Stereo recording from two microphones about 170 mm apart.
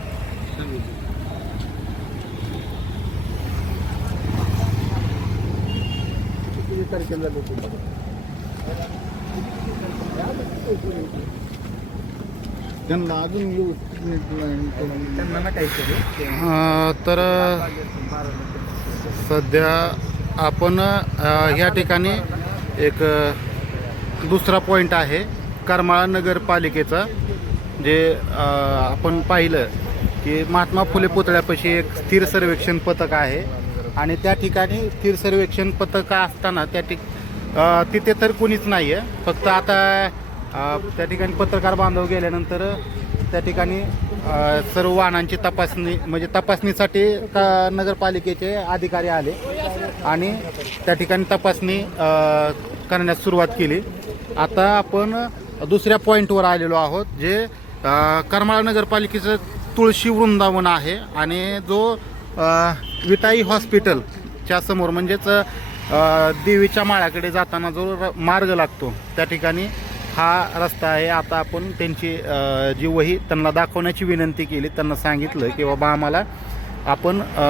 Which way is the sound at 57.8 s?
Centre (ahead or behind).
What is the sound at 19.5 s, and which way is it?
Speech, centre (ahead or behind).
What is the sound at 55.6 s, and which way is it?
Speech, 35° left (ahead or behind).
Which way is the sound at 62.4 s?
20° left (ahead or behind).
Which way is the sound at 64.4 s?
5° left (ahead or behind).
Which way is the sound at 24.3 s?
5° left (ahead or behind).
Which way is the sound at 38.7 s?
5° left (ahead or behind).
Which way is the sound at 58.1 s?
Centre (ahead or behind).